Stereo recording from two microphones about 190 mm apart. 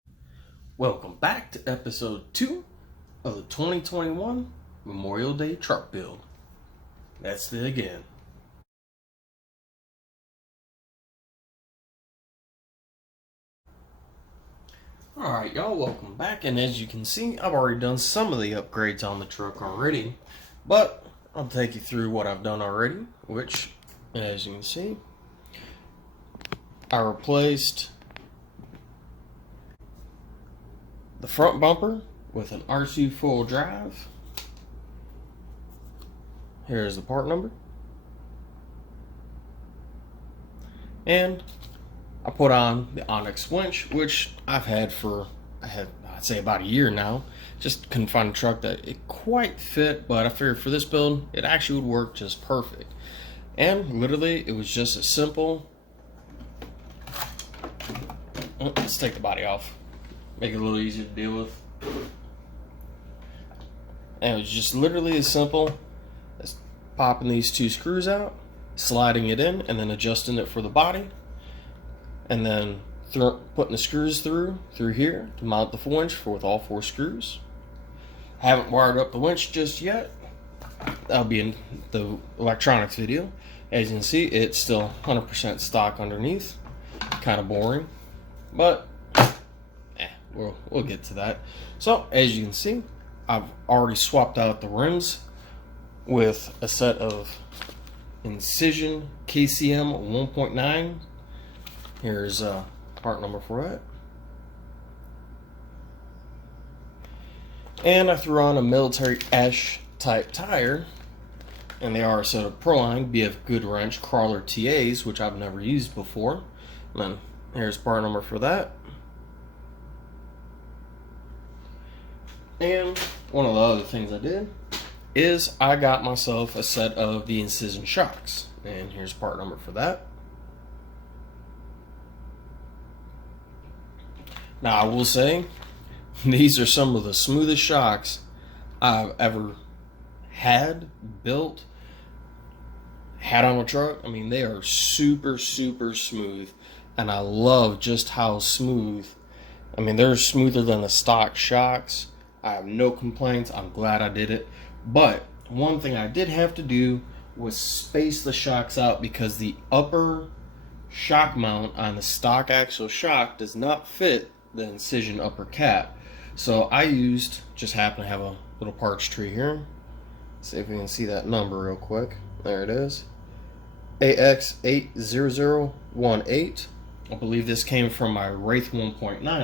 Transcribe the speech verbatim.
Welcome back to episode two of the twenty twenty-one Memorial Day truck build. Let's begin. Alright y'all, welcome back, and as you can see, I've already done some of the upgrades on the truck already, but I'll take you through what I've done already, which, as you can see, I replaced the front bumper with an R C full drive. Here's the part number. And I put on the Onyx winch, which I've had for, I had, I'd say about a year now. Just couldn't find a truck that it quite fit, but I figured for this build, it actually would work just perfect. And literally, it was just as simple. Let's take the body off. Make it a little easier to deal with. And it was just literally as simple as popping these two screws out, sliding it in, and then adjusting it for the body. And then th putting the screws through, through here to mount the winch for with all four screws. I haven't wired up the winch just yet. That'll be in the electronics video. As you can see, it's still one hundred percent stock underneath. Kind of boring, but We'll, we'll get to that. So, as you can see, I've already swapped out the rims with a set of Incision K C M one point nine. Here's uh, part number for it. And I threw on a military ash type tire, and they are a set of Proline B F Goodwrench Crawler T As, which I've never used before. And then here's part number for that. And one of the other things I did is I got myself a set of the Incision shocks. And here's part number for that. Now I will say, these are some of the smoothest shocks I've ever had, built, had on a truck. I mean, they are super, super smooth. And I love just how smooth. I mean, they're smoother than the stock shocks. I have no complaints. I'm glad I did it. But one thing I did have to do was space the shocks out, because the upper shock mount on the stock axle shock does not fit the Incision upper cap. So I used, just happen to have a little parts tree here. Let's see if we can see that number real quick. There it is. A X eight zero zero one eight. I believe this came from my Wraith one point nine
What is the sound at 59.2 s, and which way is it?
Speech, 40° left (ahead or behind).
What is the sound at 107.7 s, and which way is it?
Speech, 25° left (ahead or behind).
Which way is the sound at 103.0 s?
15° left (ahead or behind).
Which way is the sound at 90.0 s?
45° left (ahead or behind).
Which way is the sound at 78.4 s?
35° left (ahead or behind).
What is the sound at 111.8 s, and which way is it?
Speech, 30° left (ahead or behind).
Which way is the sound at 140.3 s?
30° left (ahead or behind).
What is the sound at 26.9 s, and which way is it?
Speech, 30° left (ahead or behind).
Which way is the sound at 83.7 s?
40° left (ahead or behind).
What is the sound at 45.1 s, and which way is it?
Speech, 25° left (ahead or behind).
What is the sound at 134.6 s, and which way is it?
Speech, 30° left (ahead or behind).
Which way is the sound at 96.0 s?
Centre (ahead or behind).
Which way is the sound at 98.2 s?
40° left (ahead or behind).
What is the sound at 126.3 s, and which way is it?
Speech, 30° left (ahead or behind).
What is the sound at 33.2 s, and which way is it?
Speech, 70° left (ahead or behind).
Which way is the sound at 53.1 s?
25° left (ahead or behind).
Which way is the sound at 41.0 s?
30° left (ahead or behind).